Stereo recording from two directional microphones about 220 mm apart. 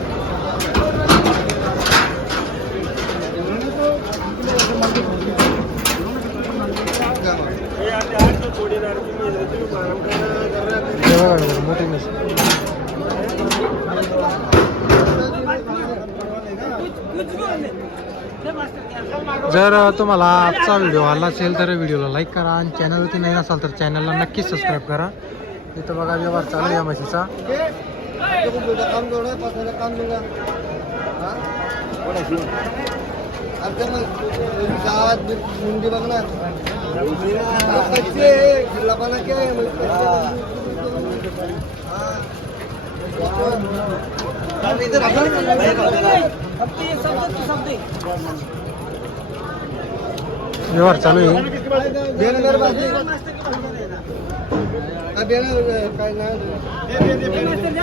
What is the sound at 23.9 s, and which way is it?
A man's voice, centre (ahead or behind).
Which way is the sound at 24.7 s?
10° right (ahead or behind).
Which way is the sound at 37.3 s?
40° right (ahead or behind).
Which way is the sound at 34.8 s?
Centre (ahead or behind).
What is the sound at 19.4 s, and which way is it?
A man's voice, 5° right (ahead or behind).